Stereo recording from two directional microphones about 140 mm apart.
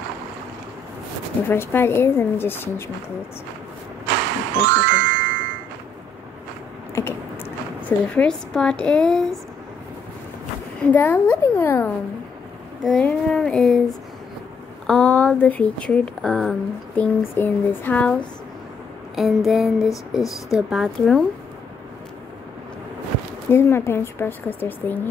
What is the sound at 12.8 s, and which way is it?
Child singing, 5° left (ahead or behind).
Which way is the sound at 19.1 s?
Centre (ahead or behind).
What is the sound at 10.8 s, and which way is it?
Speech, 15° left (ahead or behind).